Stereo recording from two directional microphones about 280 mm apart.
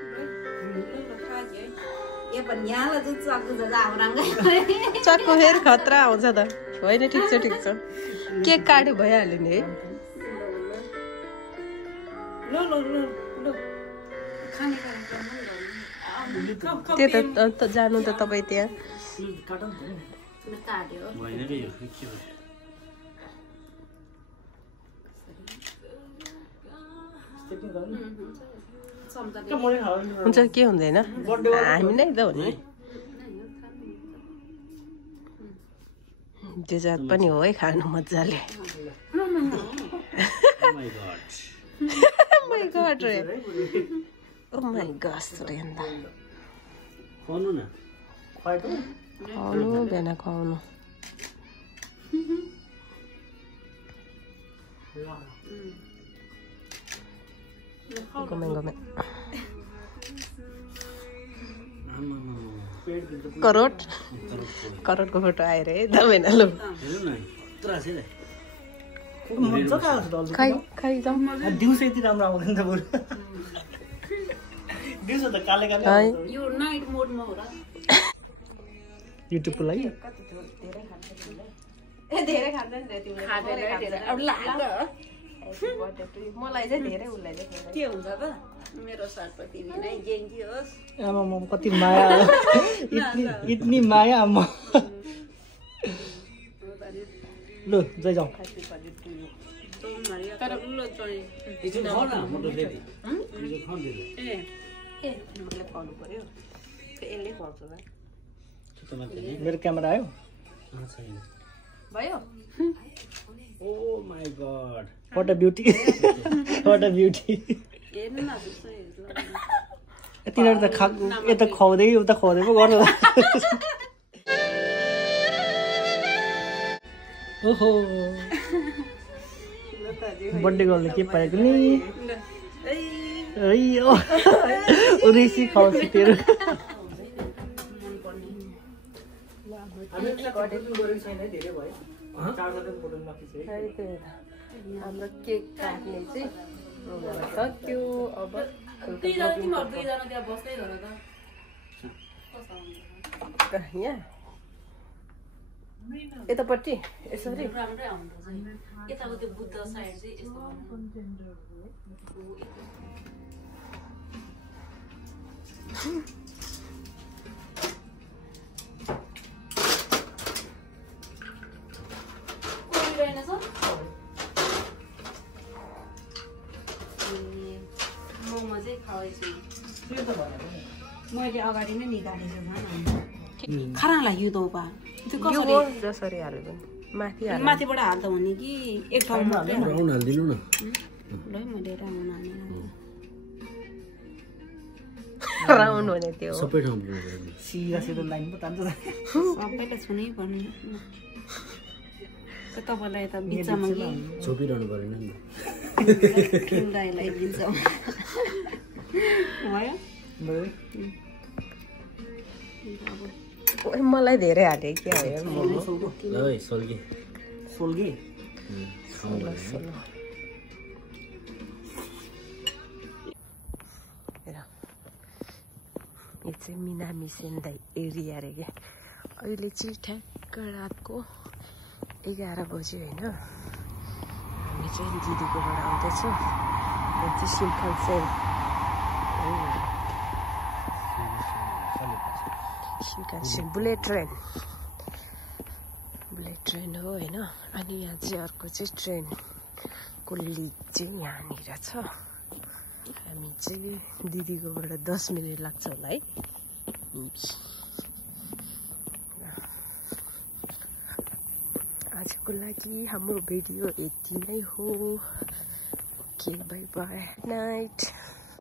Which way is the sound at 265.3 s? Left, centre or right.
Centre.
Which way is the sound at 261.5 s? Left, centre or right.
Centre.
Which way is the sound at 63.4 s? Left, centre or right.
Centre.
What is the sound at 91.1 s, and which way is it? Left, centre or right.
Speech, centre.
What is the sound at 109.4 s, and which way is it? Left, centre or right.
Speech, centre.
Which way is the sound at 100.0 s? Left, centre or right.
Centre.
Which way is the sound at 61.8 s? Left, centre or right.
Right.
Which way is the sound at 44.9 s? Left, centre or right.
Centre.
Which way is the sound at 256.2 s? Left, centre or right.
Centre.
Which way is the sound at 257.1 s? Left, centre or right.
Centre.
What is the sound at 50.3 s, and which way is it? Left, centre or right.
Speech, left.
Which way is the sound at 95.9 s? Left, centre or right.
Centre.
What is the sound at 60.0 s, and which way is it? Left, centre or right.
Music, right.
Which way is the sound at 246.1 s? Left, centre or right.
Centre.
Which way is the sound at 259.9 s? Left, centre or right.
Centre.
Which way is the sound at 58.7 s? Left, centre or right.
Centre.